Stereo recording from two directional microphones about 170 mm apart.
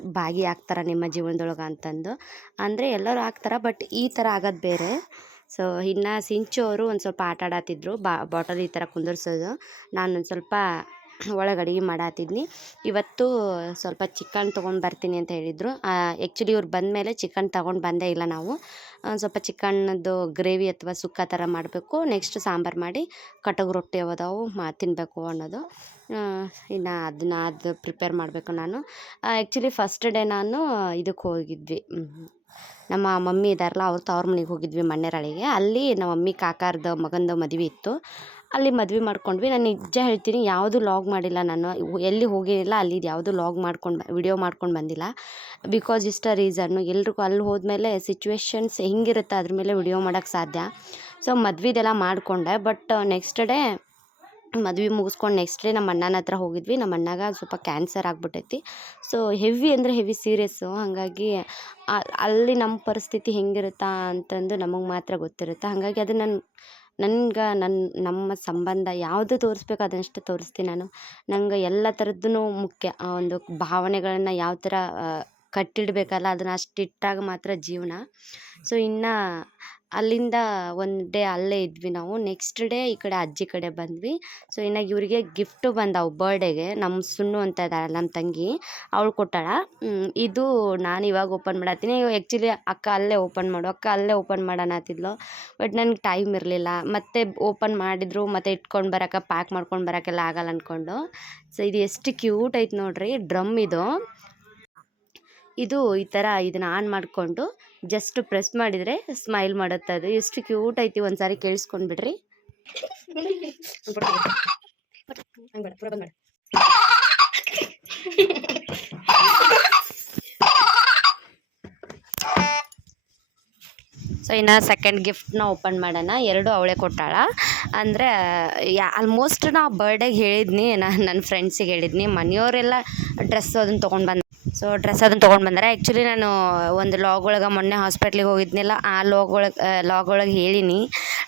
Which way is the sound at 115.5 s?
65° left (ahead or behind).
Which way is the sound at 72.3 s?
20° left (ahead or behind).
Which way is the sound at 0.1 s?
15° right (ahead or behind).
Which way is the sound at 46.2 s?
25° left (ahead or behind).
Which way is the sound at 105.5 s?
5° right (ahead or behind).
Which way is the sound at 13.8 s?
25° right (ahead or behind).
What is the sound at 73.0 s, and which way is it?
Speech, 35° left (ahead or behind).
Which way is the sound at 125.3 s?
30° right (ahead or behind).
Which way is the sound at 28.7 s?
5° left (ahead or behind).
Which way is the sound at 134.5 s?
45° right (ahead or behind).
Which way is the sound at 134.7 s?
90° right.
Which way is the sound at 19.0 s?
Centre (ahead or behind).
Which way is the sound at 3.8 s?
20° right (ahead or behind).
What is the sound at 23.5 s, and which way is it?
A woman's voice, centre (ahead or behind).